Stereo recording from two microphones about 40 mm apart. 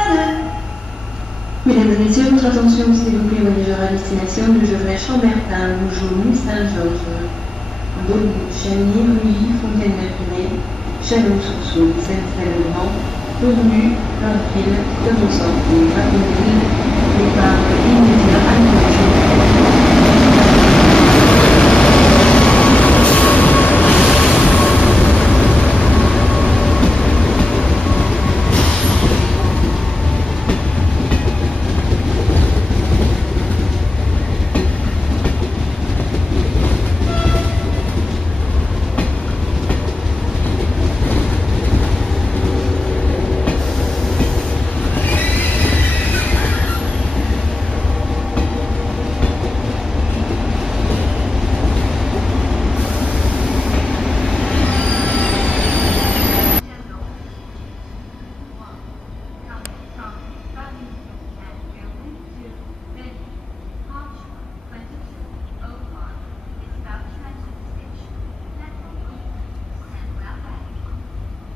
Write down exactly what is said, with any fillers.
Mesdames et messieurs, votre attention s'il vous plaît, voyageurs à destination de Gevrey-Chambertin, Montjoly, Saint-Georges, Beaune, Chagny, Rugy, Fontaine-la-Prairie, Chalon-sur-Saône, Saint-Salvador, Tournu, Lorville, Tomosor et Raconville, départ immédiat à Montjoly.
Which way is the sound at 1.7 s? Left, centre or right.
Right.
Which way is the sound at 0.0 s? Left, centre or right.
Centre.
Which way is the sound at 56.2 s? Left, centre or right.
Centre.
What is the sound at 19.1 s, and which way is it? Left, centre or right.
Vehicle, centre.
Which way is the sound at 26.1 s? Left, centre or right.
Centre.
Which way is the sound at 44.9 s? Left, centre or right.
Left.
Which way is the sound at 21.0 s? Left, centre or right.
Left.